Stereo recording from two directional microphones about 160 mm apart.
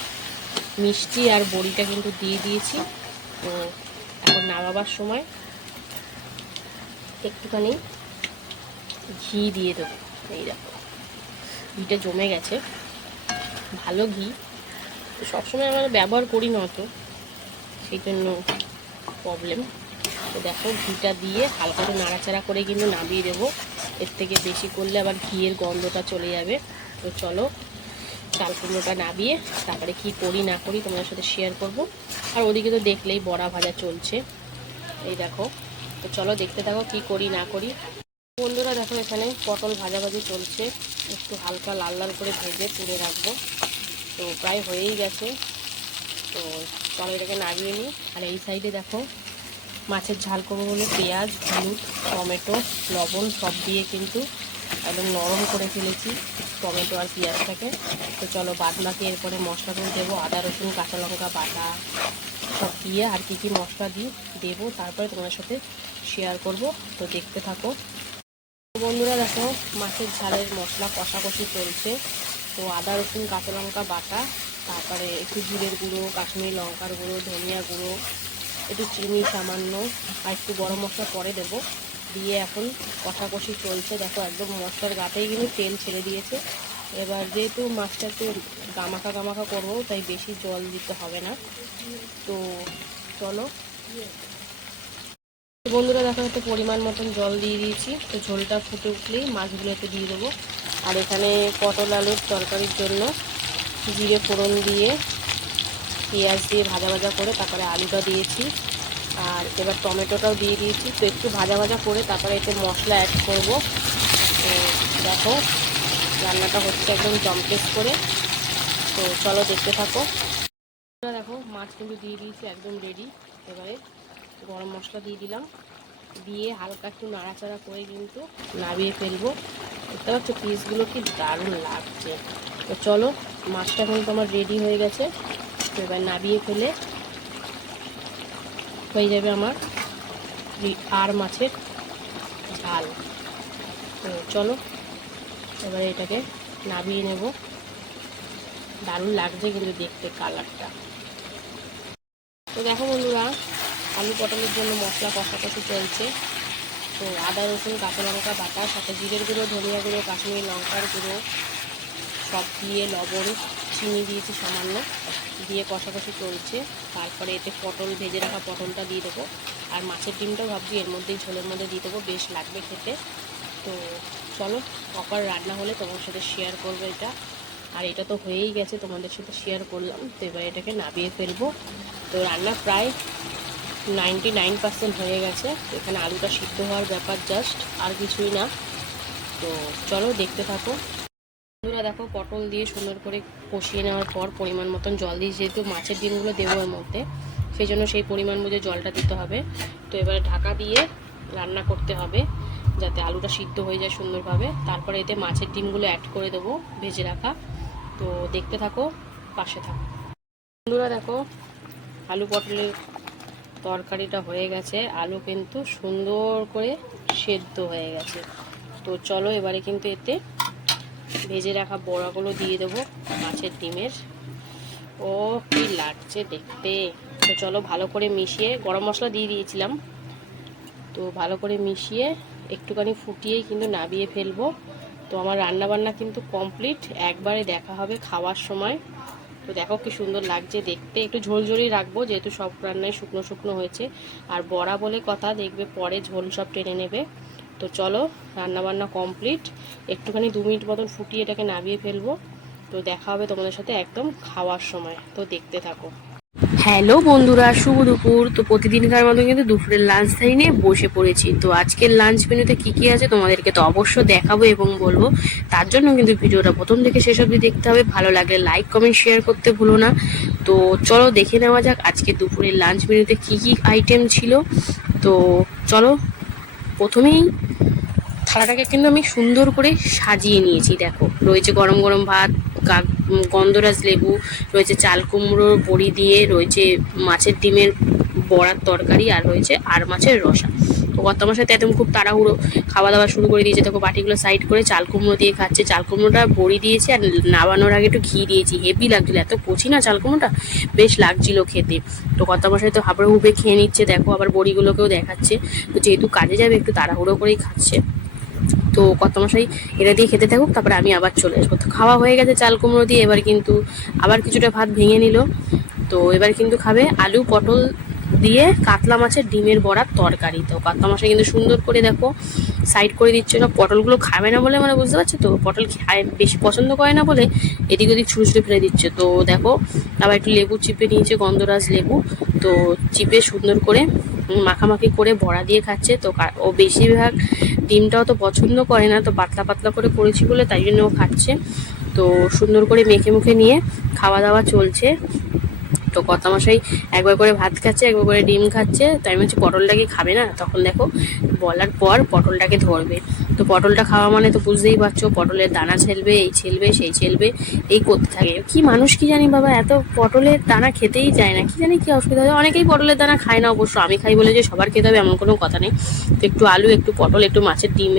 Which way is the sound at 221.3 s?
35° right (ahead or behind).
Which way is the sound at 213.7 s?
20° right (ahead or behind).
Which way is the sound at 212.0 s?
15° right (ahead or behind).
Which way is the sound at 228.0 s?
15° left (ahead or behind).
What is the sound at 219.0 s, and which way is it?
Speech, 20° right (ahead or behind).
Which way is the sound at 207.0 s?
30° right (ahead or behind).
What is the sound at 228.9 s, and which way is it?
Speech, 15° left (ahead or behind).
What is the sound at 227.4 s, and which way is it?
Speech, 20° right (ahead or behind).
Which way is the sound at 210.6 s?
15° right (ahead or behind).